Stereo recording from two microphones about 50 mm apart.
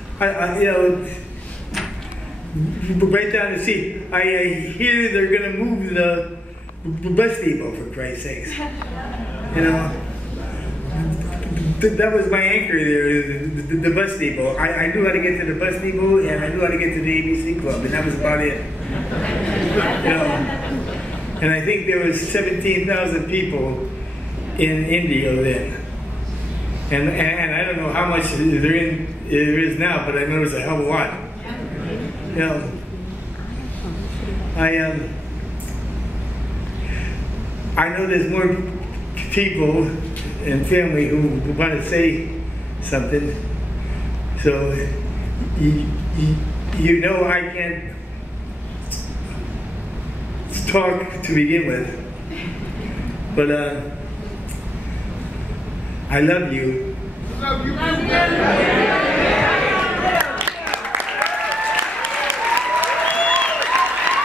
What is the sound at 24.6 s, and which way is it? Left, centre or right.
A man's voice, left.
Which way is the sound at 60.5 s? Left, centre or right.
Right.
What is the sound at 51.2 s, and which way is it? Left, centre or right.
A man's voice, left.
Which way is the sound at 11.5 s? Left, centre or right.
Left.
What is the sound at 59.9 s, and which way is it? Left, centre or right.
Crowd, left.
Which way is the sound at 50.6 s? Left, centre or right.
Left.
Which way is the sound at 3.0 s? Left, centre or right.
Left.